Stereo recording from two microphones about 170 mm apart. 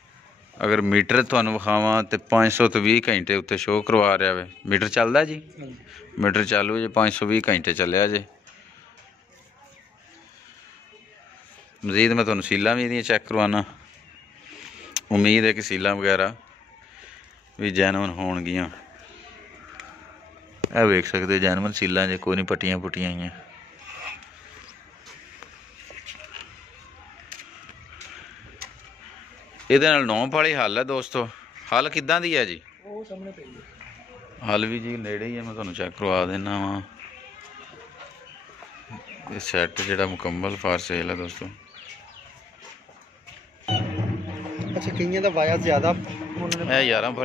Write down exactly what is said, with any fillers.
अगर मीटर तुहानूं विखावां तो पाँच सौ तो भी घंटे उत्ते शो करवा रहा है। मीटर चलदा जी, मीटर चालू जे पाँच सौ भी घंटे चलिया जे। मजीद मैं तुहानूं सीलां भी इहदियां चैक करवाना। उम्मीद है कि सीलां वगैरह भी जैनवन होणगियां। ਇਹ ਵੇਖ ਸਕਦੇ ਜੈਨੂਅਨ ਸੀਲਾਂ ਜੇ ਕੋਈ नहीं पट्टियां पुट्टियां आईयां। ਇਹਦੇ ਨਾਲ ਨੌਂਪ ਵਾਲੀ ਹੱਲ ਹੈ ਦੋਸਤੋ। ਹੱਲ ਕਿੱਦਾਂ ਦੀ ਹੈ ਜੀ? ਉਹ ਸਾਹਮਣੇ ਪਈ ਹੈ। ਹੱਲ ਵੀ ਜੀ ਨੇੜੇ ਹੀ ਹੈ, ਮੈਂ ਤੁਹਾਨੂੰ ਚੈੱਕ ਕਰਵਾ ਦੇਣਾ ਵਾ। ਇਹ ਸੈੱਟ ਜਿਹੜਾ ਮੁਕੰਮਲ ਫਾਰ ਸੇਲ ਹੈ ਦੋਸਤੋ। ਅੱਛਾ, ਕਈਆਂ ਦਾ ਵਾਇਆ ਜ਼ਿਆਦਾ। ਇਹ ਯਾਰਾਂ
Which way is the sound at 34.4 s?
Centre (ahead or behind).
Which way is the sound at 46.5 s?
Centre (ahead or behind).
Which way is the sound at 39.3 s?
5° left (ahead or behind).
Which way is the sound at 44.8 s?
75° right (ahead or behind).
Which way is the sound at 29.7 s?
Centre (ahead or behind).